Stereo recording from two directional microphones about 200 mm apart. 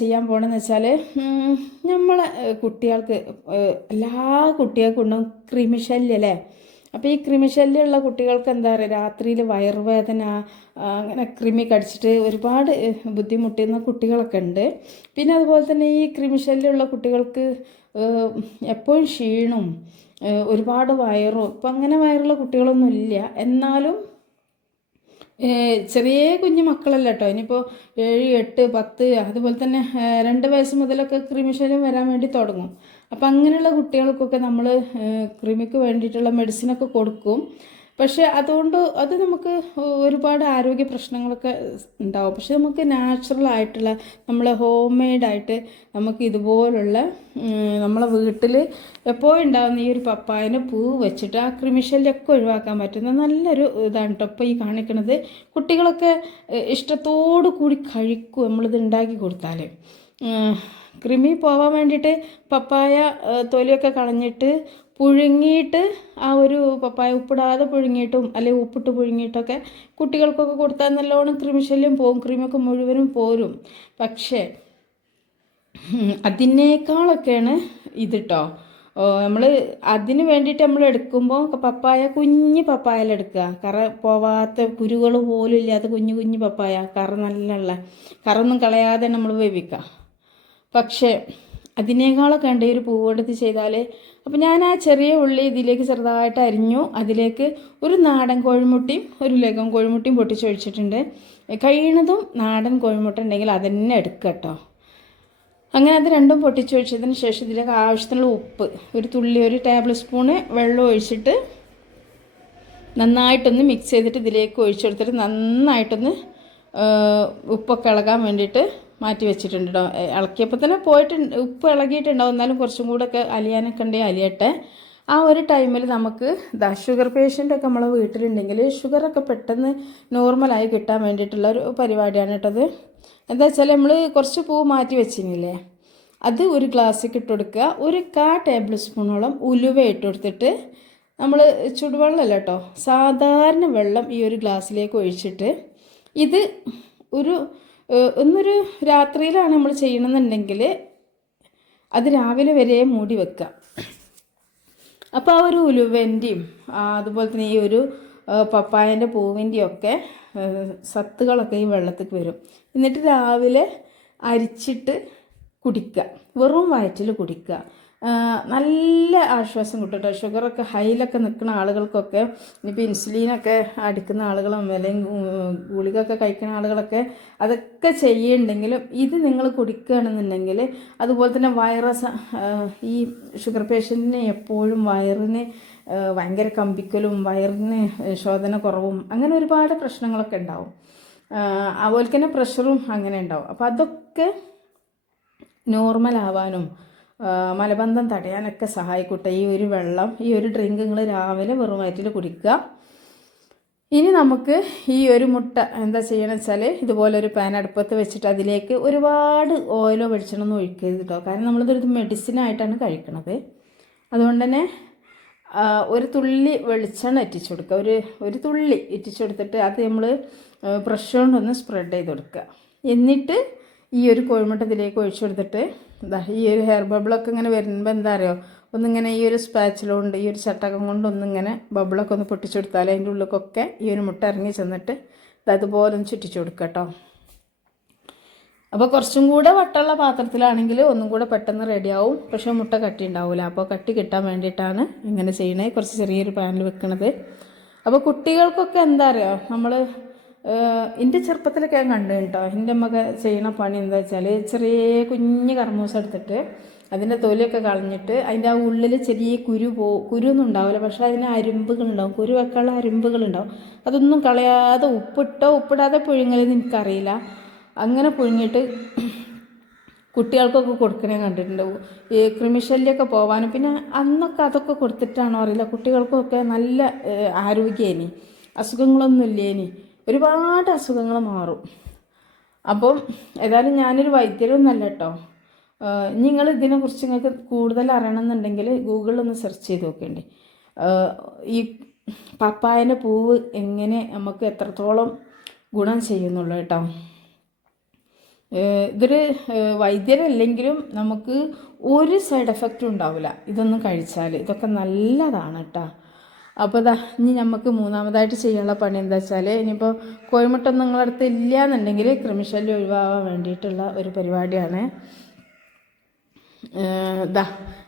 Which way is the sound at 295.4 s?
25° left (ahead or behind).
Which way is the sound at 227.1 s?
20° left (ahead or behind).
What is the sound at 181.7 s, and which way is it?
A woman's voice, 30° left (ahead or behind).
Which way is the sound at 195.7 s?
30° left (ahead or behind).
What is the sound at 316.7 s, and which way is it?
A woman's voice, 25° left (ahead or behind).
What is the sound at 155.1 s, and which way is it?
Speech, 30° left (ahead or behind).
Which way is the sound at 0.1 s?
45° left (ahead or behind).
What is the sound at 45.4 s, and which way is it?
Speech, 40° left (ahead or behind).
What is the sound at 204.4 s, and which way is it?
A woman's voice, 20° left (ahead or behind).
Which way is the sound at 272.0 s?
30° left (ahead or behind).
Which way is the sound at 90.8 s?
30° left (ahead or behind).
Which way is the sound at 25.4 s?
45° left (ahead or behind).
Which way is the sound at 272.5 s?
30° left (ahead or behind).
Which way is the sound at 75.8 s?
40° left (ahead or behind).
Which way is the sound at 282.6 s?
25° left (ahead or behind).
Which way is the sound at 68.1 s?
30° left (ahead or behind).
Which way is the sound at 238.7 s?
25° left (ahead or behind).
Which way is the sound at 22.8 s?
45° left (ahead or behind).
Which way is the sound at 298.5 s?
30° left (ahead or behind).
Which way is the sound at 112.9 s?
30° left (ahead or behind).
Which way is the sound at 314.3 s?
15° left (ahead or behind).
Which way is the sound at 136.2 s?
30° left (ahead or behind).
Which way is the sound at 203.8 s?
20° left (ahead or behind).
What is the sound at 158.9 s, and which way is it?
Speech, 35° left (ahead or behind).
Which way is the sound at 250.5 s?
30° left (ahead or behind).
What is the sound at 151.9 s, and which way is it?
Speech, 35° left (ahead or behind).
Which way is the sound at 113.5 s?
30° left (ahead or behind).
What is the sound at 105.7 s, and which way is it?
A woman's voice, 30° left (ahead or behind).